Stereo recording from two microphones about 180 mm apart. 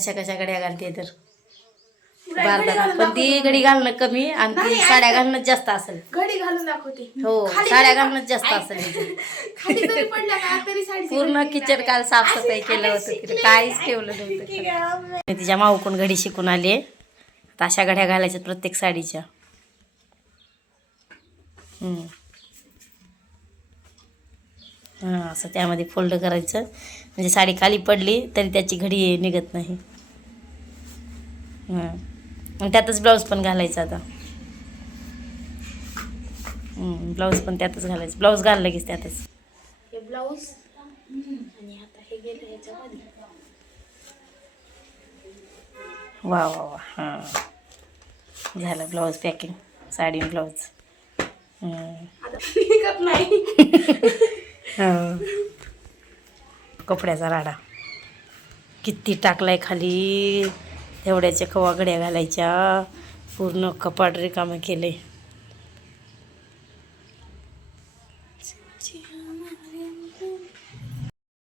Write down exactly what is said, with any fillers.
कशा कशा गड्या घालते तर बारदाना, पण ती गडी घालणं कमी आणि ती साड्या घालणं जास्त असेल. गडी घालून दाखवते. हो, साड्या घालणं जास्त असेल. पूर्ण किचन काल साफसफाई केलं होतं, काहीच ठेवलं नव्हतं. तिच्या माऊकडून घडी शिकून आले. आता अशा घड्या घालायच्या प्रत्येक साडीच्या. हम्म हां, असं त्यामध्ये फोल्ड करायचं म्हणजे साडी खाली पडली तरी त्याची घडी निघत नाही. हां, आणि त्यातच ब्लाऊज पण घालायचं. आता ब्लाऊज पण त्यातच घालायचं. ब्लाऊज घाललं की त्यातच हे ब्लाऊज. आणि आता हे गेलं ह्याच्यामध्ये. वा वा वा. हां, झालं ब्लाऊज पॅकिंग. साडी ब्लाऊज. नाही कपड्याचा राडा किती टाकलाय खाली. तेवढ्याच्या कवा घड्या घालायच्या. पूर्ण कपाट रिकामं केले.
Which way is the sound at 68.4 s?
50° left (ahead or behind).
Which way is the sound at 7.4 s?
20° left (ahead or behind).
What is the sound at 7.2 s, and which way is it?
A woman's voice, centre (ahead or behind).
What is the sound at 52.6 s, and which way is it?
Speech, 15° left (ahead or behind).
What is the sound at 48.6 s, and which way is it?
A woman's voice, centre (ahead or behind).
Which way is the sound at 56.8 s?
Centre (ahead or behind).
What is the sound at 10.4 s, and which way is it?
A woman's voice, centre (ahead or behind).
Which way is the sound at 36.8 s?
5° left (ahead or behind).